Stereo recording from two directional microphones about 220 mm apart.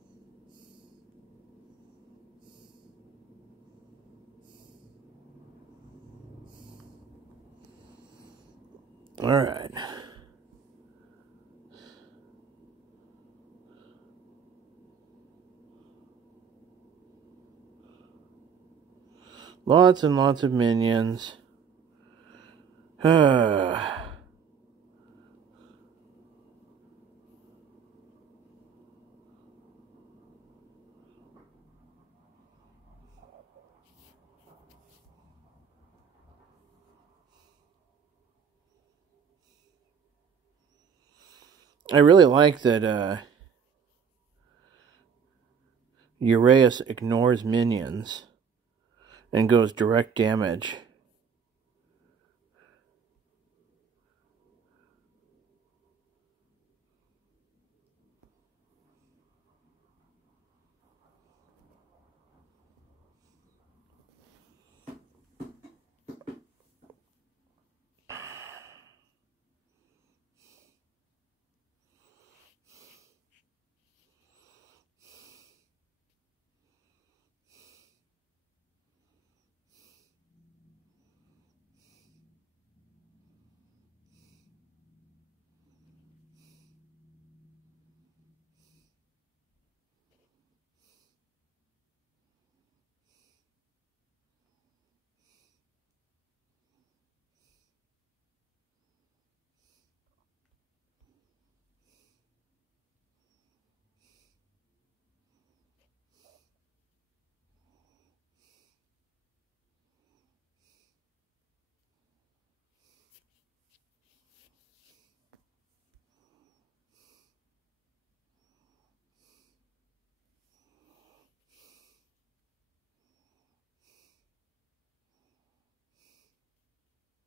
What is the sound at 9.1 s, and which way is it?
Gasp, 20° right (ahead or behind).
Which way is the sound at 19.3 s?
20° right (ahead or behind).